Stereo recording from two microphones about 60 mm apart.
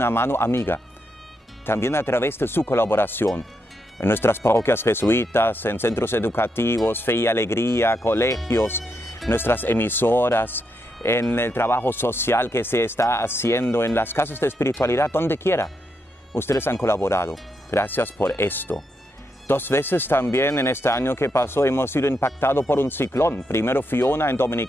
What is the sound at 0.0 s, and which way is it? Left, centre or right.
Speech, left.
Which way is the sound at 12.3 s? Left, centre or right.
Left.